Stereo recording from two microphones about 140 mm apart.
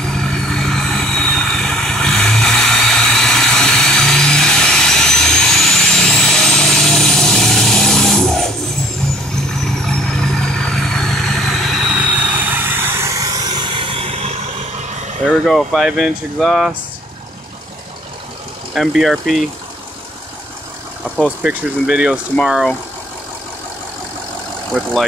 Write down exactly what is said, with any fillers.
There we go, five inch exhaust, M B R P. I'll post pictures and videos tomorrow with light.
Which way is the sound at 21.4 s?
10° right (ahead or behind).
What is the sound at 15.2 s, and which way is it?
Speech, centre (ahead or behind).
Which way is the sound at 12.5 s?
15° right (ahead or behind).